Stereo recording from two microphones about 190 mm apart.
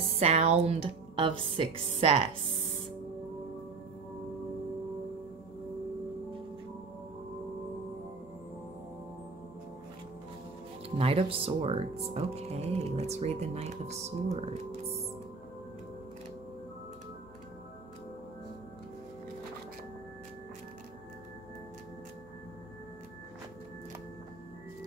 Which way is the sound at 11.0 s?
30° right (ahead or behind).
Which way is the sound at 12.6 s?
35° right (ahead or behind).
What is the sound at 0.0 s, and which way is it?
Speech, 35° right (ahead or behind).